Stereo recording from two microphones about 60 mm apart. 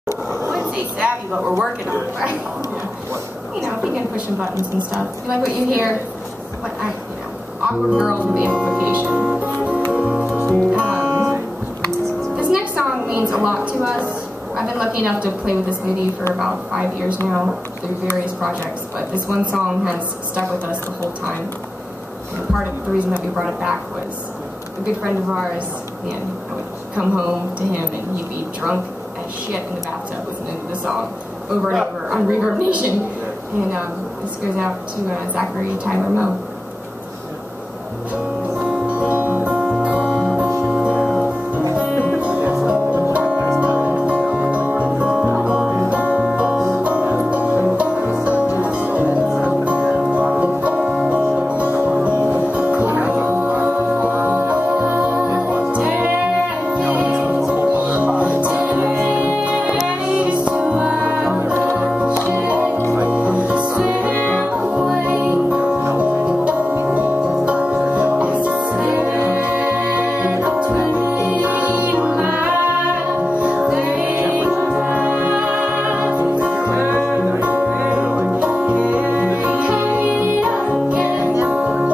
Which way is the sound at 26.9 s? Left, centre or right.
Right.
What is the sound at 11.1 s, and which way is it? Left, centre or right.
Music, right.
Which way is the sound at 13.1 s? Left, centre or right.
Right.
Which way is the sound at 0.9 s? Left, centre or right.
Right.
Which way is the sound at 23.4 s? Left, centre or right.
Centre.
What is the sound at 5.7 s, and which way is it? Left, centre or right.
Speech, right.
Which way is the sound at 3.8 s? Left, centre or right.
Right.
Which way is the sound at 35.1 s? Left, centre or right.
Right.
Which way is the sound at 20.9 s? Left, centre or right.
Right.